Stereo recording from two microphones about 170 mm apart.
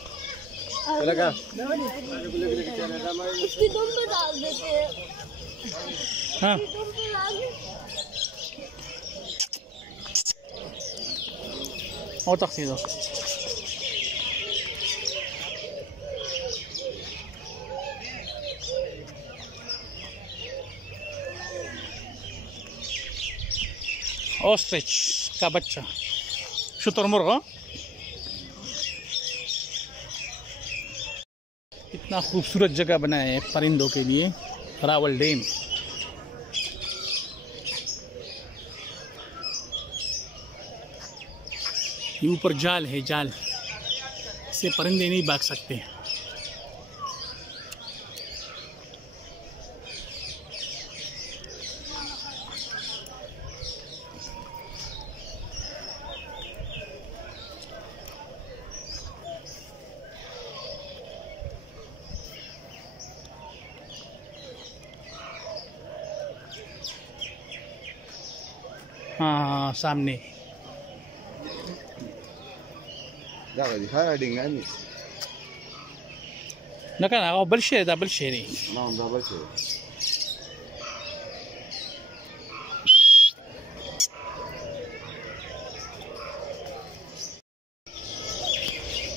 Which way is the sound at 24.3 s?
5° right (ahead or behind).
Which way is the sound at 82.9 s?
5° right (ahead or behind).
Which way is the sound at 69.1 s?
10° left (ahead or behind).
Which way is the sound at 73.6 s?
60° right (ahead or behind).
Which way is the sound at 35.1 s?
10° left (ahead or behind).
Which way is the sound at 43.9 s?
55° right (ahead or behind).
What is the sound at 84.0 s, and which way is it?
Bird, 5° right (ahead or behind).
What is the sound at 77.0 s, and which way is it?
Speech, centre (ahead or behind).